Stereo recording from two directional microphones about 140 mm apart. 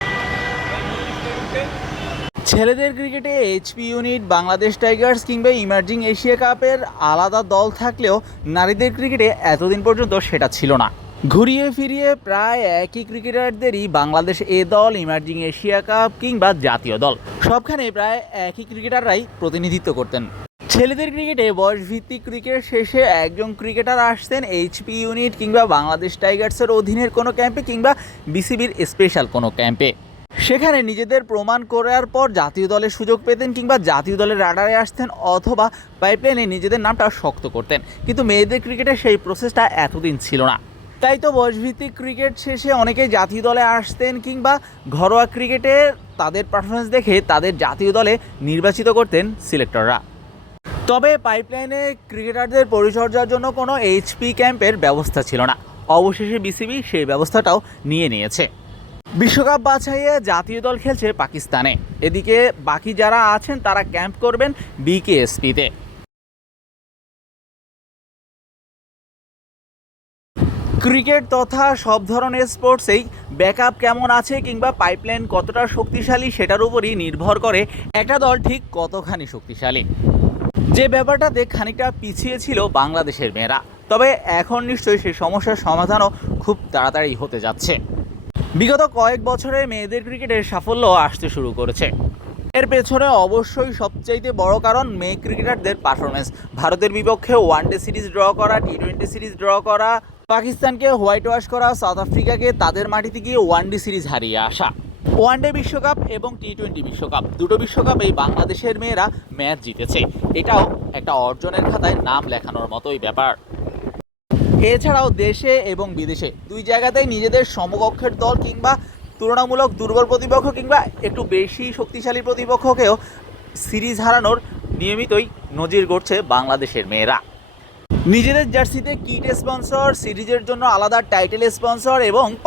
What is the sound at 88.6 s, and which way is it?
Speech, 30° left (ahead or behind).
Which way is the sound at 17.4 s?
45° left (ahead or behind).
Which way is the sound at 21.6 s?
25° left (ahead or behind).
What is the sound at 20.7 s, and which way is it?
Speech, 55° left (ahead or behind).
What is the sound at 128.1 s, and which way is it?
Speech, 60° left (ahead or behind).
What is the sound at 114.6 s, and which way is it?
Speech, 45° left (ahead or behind).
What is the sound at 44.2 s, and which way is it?
Speech, 25° left (ahead or behind).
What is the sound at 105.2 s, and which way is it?
Speech, 65° left (ahead or behind).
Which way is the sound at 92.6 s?
45° left (ahead or behind).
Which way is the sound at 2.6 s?
40° left (ahead or behind).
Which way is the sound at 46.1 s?
30° left (ahead or behind).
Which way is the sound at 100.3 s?
40° left (ahead or behind).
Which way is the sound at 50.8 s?
40° left (ahead or behind).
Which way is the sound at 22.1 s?
25° left (ahead or behind).